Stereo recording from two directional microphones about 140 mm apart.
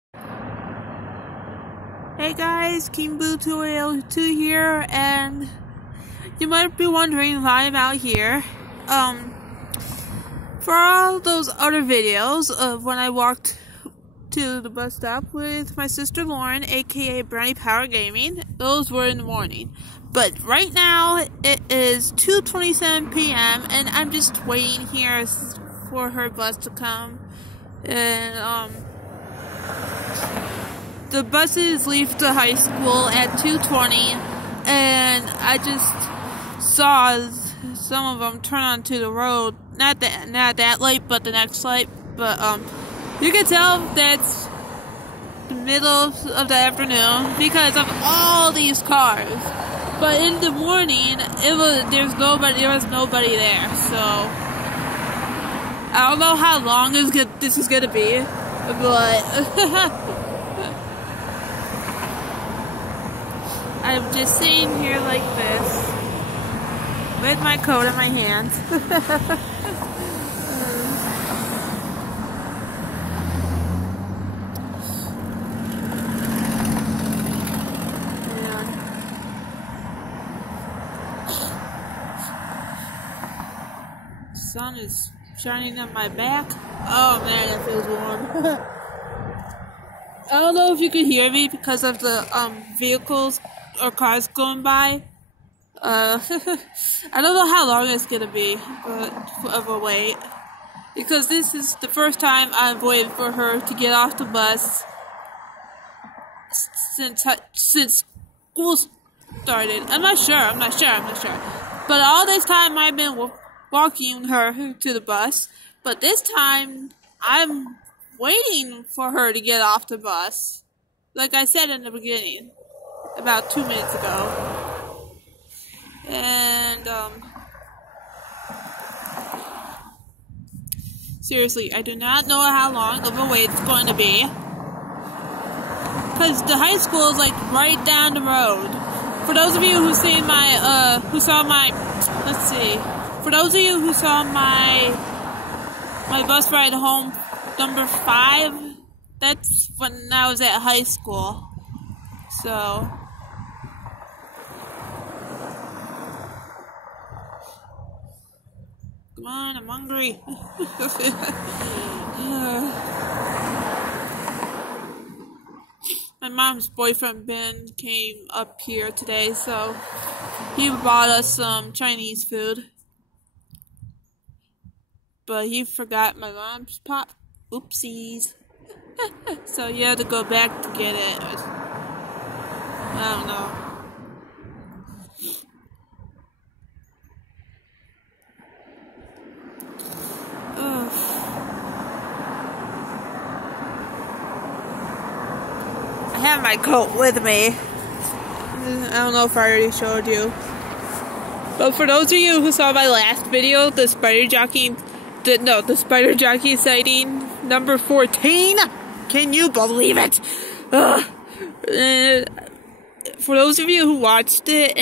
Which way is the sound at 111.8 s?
40° right (ahead or behind).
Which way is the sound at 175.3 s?
45° right (ahead or behind).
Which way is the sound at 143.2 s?
40° right (ahead or behind).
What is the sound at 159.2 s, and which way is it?
Speech, 45° right (ahead or behind).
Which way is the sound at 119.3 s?
35° right (ahead or behind).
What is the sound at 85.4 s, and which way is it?
A woman's voice, 35° right (ahead or behind).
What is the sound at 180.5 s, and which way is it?
Speech, 15° right (ahead or behind).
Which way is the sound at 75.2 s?
20° right (ahead or behind).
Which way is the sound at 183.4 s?
15° right (ahead or behind).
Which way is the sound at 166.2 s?
40° right (ahead or behind).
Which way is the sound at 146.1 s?
45° right (ahead or behind).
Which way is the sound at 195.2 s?
20° right (ahead or behind).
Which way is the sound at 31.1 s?
30° right (ahead or behind).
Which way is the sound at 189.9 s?
20° right (ahead or behind).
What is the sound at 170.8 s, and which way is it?
Speech, 35° right (ahead or behind).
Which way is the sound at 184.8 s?
45° right (ahead or behind).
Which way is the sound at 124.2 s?
10° right (ahead or behind).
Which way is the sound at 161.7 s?
40° right (ahead or behind).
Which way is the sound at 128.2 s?
20° right (ahead or behind).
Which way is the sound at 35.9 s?
10° right (ahead or behind).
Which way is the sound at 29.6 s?
20° right (ahead or behind).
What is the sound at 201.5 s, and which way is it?
Speech, 35° right (ahead or behind).